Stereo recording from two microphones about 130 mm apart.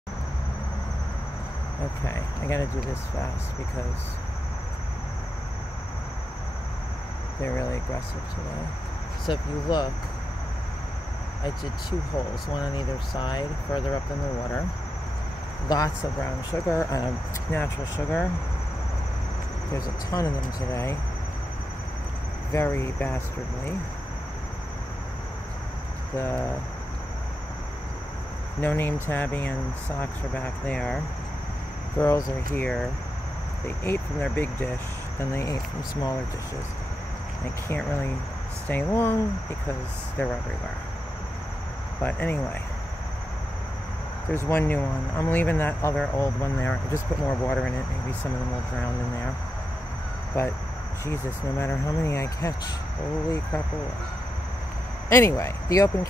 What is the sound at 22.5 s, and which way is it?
Speech, 20° left (ahead or behind).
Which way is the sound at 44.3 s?
20° left (ahead or behind).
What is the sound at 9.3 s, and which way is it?
Speech, 30° left (ahead or behind).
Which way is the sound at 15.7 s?
30° left (ahead or behind).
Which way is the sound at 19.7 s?
25° left (ahead or behind).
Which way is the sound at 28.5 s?
15° left (ahead or behind).